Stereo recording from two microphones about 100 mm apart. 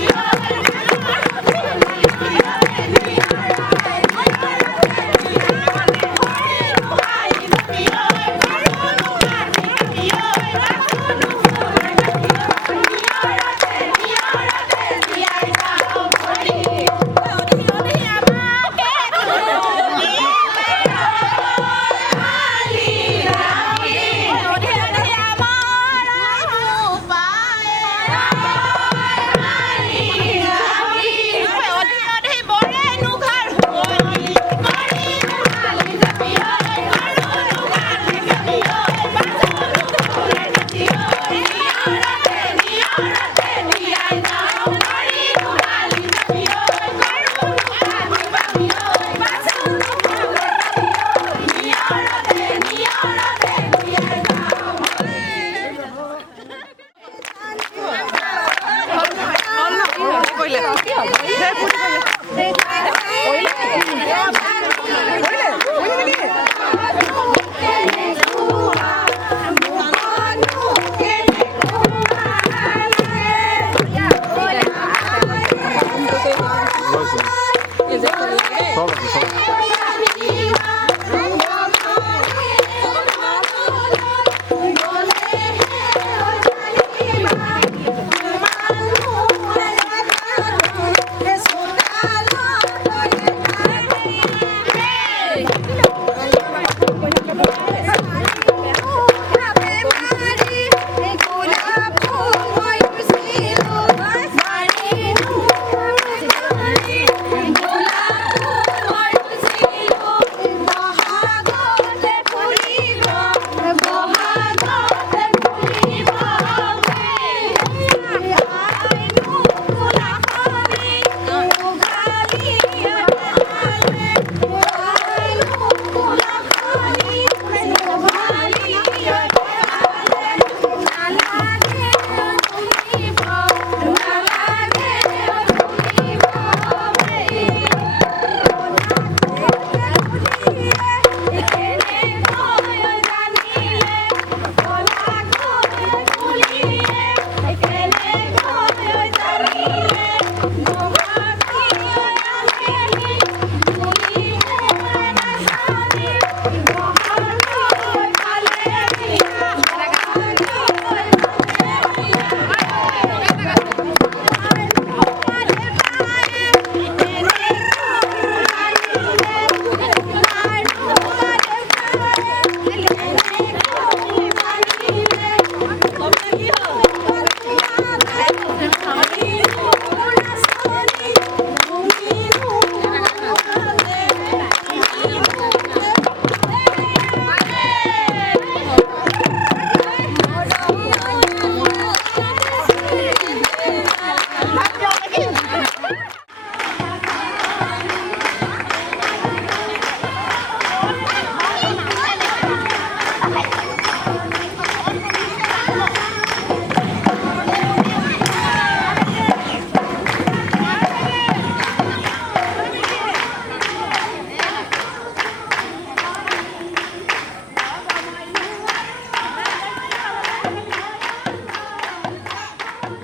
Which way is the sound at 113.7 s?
40° left (ahead or behind).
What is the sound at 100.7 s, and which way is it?
Music, 40° left (ahead or behind).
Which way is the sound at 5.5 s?
50° left (ahead or behind).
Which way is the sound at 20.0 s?
5° left (ahead or behind).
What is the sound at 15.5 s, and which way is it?
Music, 20° left (ahead or behind).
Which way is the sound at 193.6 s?
50° left (ahead or behind).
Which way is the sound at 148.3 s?
50° left (ahead or behind).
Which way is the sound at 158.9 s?
40° left (ahead or behind).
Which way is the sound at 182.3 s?
65° left (ahead or behind).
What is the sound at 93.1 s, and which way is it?
Music, 60° left (ahead or behind).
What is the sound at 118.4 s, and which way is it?
Music, 45° left (ahead or behind).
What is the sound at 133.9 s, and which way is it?
Music, 40° left (ahead or behind).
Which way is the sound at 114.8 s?
40° left (ahead or behind).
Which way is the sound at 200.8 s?
10° left (ahead or behind).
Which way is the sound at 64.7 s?
15° left (ahead or behind).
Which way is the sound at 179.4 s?
50° left (ahead or behind).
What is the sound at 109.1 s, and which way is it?
Music, 45° left (ahead or behind).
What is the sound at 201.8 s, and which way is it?
Music, 5° left (ahead or behind).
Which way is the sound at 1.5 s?
50° left (ahead or behind).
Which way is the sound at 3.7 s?
55° left (ahead or behind).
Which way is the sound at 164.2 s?
50° left (ahead or behind).